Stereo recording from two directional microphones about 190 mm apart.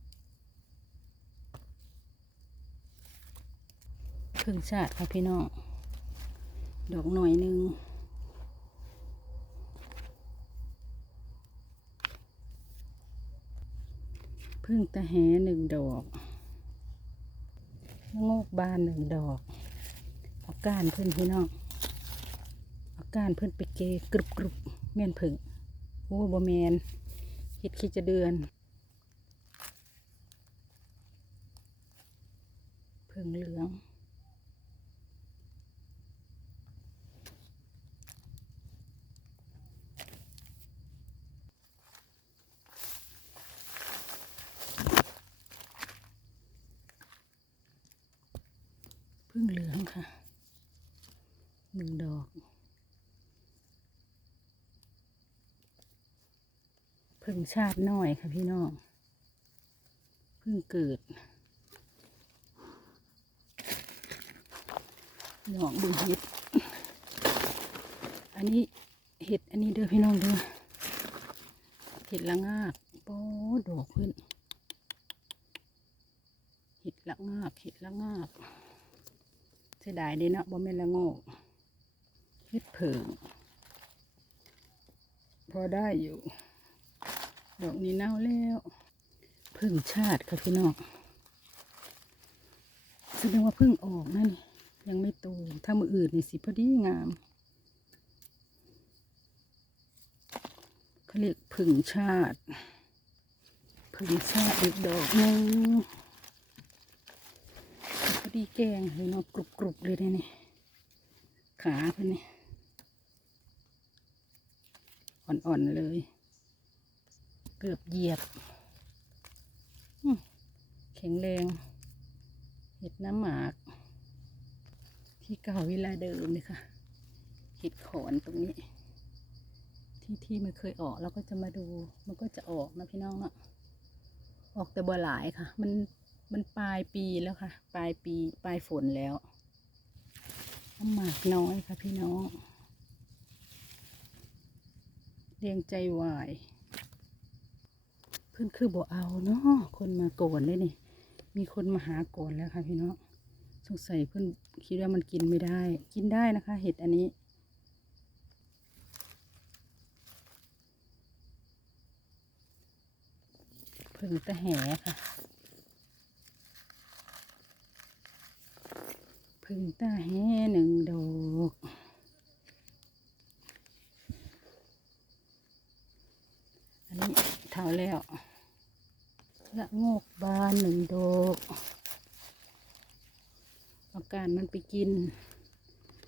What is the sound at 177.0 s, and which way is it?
Bird, 20° right (ahead or behind).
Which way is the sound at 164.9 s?
15° right (ahead or behind).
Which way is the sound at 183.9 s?
5° left (ahead or behind).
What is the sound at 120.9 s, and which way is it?
Speech, centre (ahead or behind).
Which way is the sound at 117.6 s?
5° left (ahead or behind).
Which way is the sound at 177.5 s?
5° right (ahead or behind).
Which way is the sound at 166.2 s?
15° right (ahead or behind).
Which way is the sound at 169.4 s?
Centre (ahead or behind).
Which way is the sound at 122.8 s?
Centre (ahead or behind).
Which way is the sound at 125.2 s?
Centre (ahead or behind).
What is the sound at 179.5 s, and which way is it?
Speech, centre (ahead or behind).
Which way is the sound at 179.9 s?
15° right (ahead or behind).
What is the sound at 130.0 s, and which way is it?
A woman's voice, centre (ahead or behind).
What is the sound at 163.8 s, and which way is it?
Speech, 5° right (ahead or behind).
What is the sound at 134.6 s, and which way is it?
A woman's voice, 15° right (ahead or behind).